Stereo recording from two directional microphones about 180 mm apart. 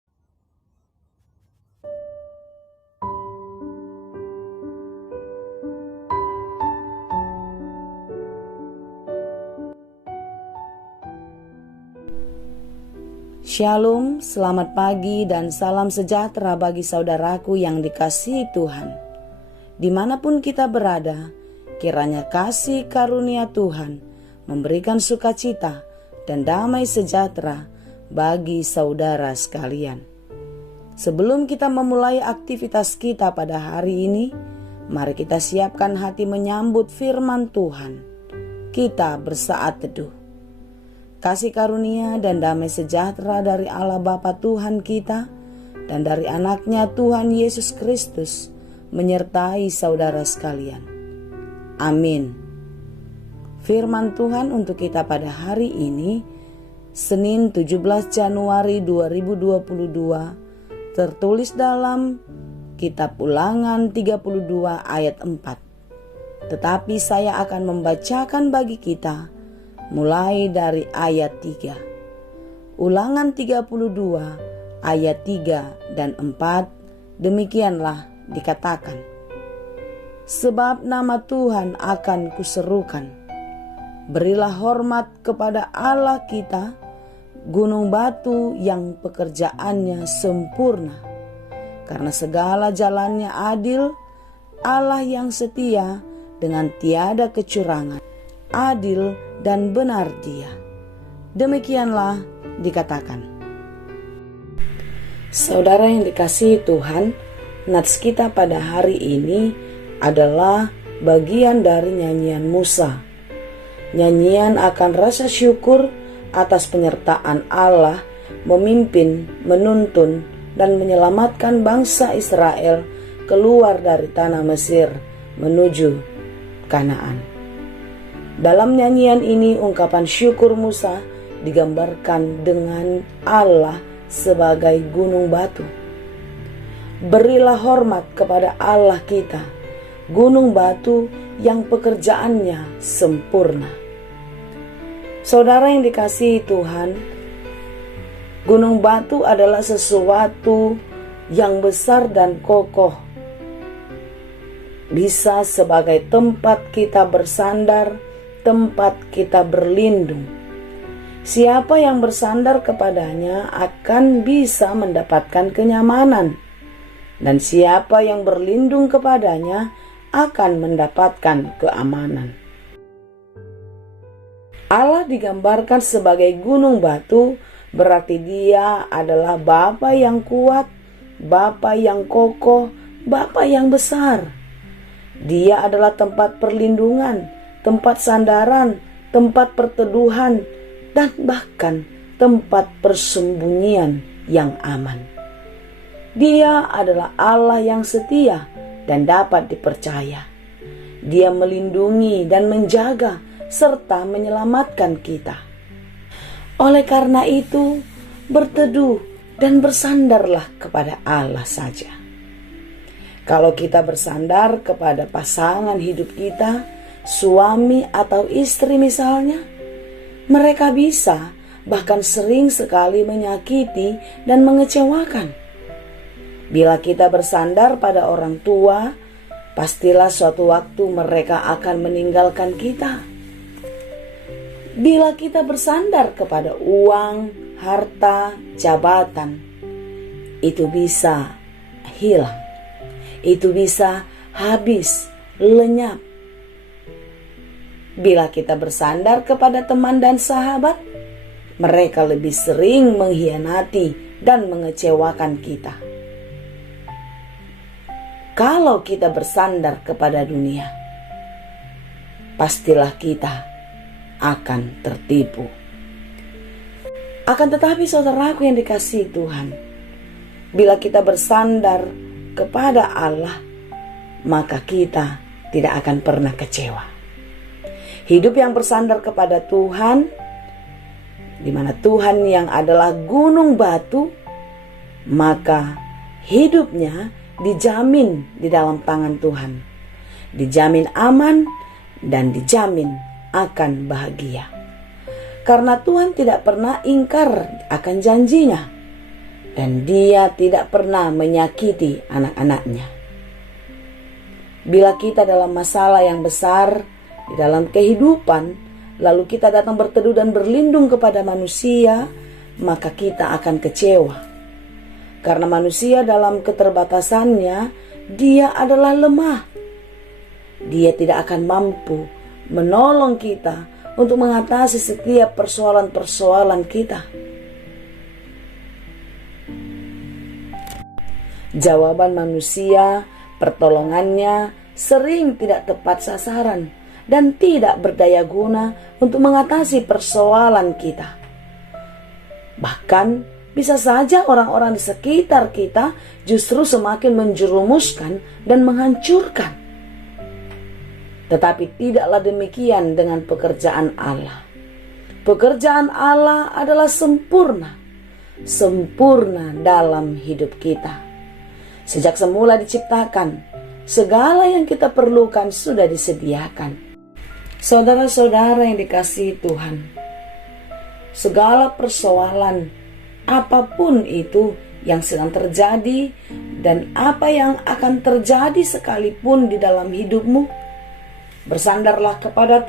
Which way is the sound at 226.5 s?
40° left (ahead or behind).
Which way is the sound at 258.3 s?
40° left (ahead or behind).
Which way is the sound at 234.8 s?
40° left (ahead or behind).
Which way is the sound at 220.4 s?
35° left (ahead or behind).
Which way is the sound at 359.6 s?
25° left (ahead or behind).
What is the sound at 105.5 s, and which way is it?
A woman's voice, 35° left (ahead or behind).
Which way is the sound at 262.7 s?
35° left (ahead or behind).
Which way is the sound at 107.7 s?
40° left (ahead or behind).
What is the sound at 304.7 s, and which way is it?
Speech, 30° left (ahead or behind).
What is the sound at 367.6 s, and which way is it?
A woman's voice, 40° left (ahead or behind).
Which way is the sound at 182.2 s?
20° left (ahead or behind).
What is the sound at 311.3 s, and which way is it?
Speech, 35° left (ahead or behind).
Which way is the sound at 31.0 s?
20° left (ahead or behind).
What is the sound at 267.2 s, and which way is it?
A woman's voice, 35° left (ahead or behind).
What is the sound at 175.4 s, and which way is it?
Speech, 40° left (ahead or behind).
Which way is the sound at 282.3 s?
40° left (ahead or behind).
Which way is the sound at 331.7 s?
35° left (ahead or behind).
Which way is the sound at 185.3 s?
40° left (ahead or behind).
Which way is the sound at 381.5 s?
45° left (ahead or behind).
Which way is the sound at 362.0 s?
40° left (ahead or behind).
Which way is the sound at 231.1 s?
40° left (ahead or behind).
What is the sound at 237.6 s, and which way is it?
A woman's voice, 40° left (ahead or behind).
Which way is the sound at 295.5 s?
30° left (ahead or behind).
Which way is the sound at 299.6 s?
30° left (ahead or behind).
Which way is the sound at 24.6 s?
20° left (ahead or behind).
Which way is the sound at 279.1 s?
40° left (ahead or behind).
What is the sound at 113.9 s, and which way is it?
A woman's voice, 40° left (ahead or behind).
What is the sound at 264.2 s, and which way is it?
A woman's voice, 40° left (ahead or behind).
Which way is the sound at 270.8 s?
40° left (ahead or behind).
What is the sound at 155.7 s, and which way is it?
Speech, 40° left (ahead or behind).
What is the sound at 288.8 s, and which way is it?
Speech, 35° left (ahead or behind).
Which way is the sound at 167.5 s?
40° left (ahead or behind).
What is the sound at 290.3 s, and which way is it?
Speech, 35° left (ahead or behind).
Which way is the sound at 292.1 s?
35° left (ahead or behind).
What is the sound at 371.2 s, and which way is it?
A woman's voice, 35° left (ahead or behind).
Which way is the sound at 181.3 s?
35° left (ahead or behind).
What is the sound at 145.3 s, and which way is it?
Speech, 40° left (ahead or behind).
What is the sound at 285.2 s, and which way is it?
A woman's voice, 40° left (ahead or behind).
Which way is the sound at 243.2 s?
35° left (ahead or behind).